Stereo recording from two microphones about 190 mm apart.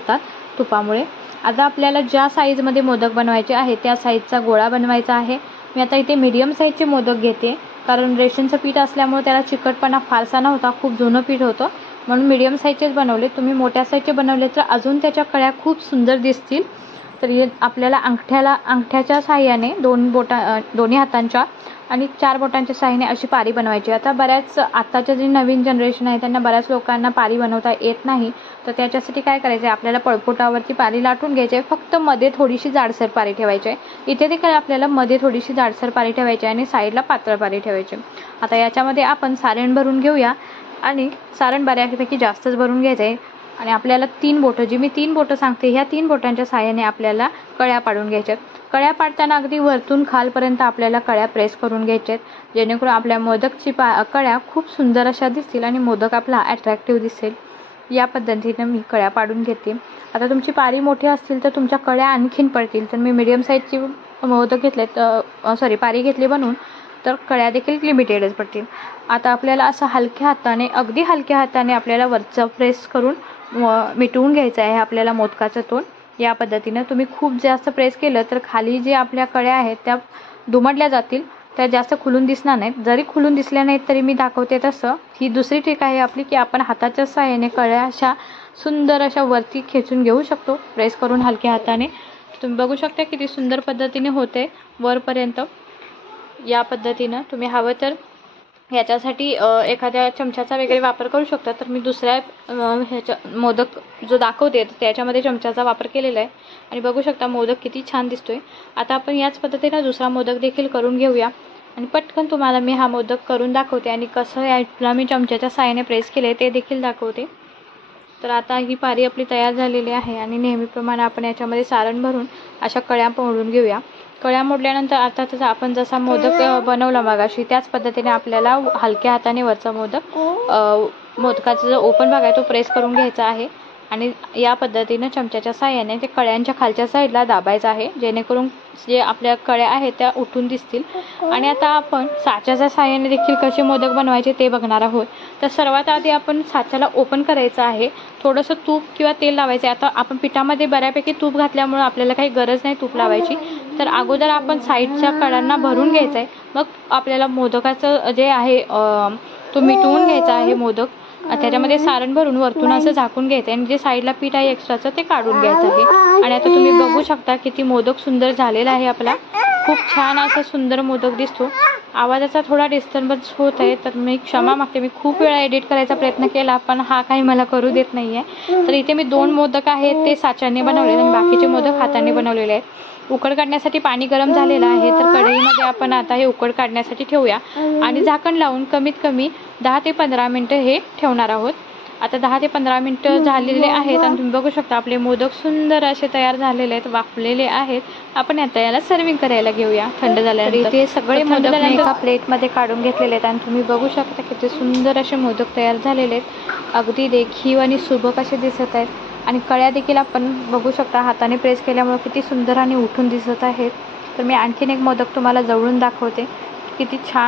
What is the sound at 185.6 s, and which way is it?
Speech, centre (ahead or behind).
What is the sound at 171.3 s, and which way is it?
Speech, 20° left (ahead or behind).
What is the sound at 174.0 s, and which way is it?
Speech, centre (ahead or behind).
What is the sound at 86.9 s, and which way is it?
A woman's voice, centre (ahead or behind).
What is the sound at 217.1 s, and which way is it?
Speech, 5° right (ahead or behind).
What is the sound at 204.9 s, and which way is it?
Speech, centre (ahead or behind).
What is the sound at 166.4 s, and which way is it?
Speech, 25° left (ahead or behind).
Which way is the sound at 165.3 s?
45° left (ahead or behind).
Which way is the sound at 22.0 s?
10° right (ahead or behind).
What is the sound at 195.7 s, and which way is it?
Speech, centre (ahead or behind).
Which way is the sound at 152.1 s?
5° left (ahead or behind).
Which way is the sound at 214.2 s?
5° right (ahead or behind).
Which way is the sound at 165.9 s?
30° left (ahead or behind).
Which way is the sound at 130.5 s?
Centre (ahead or behind).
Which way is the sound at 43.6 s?
5° right (ahead or behind).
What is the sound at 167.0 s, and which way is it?
A woman's voice, centre (ahead or behind).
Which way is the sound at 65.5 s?
5° right (ahead or behind).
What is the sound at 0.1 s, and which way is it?
A woman's voice, 10° right (ahead or behind).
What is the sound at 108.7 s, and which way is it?
Speech, centre (ahead or behind).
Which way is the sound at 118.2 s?
5° left (ahead or behind).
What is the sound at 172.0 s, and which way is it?
A woman's voice, centre (ahead or behind).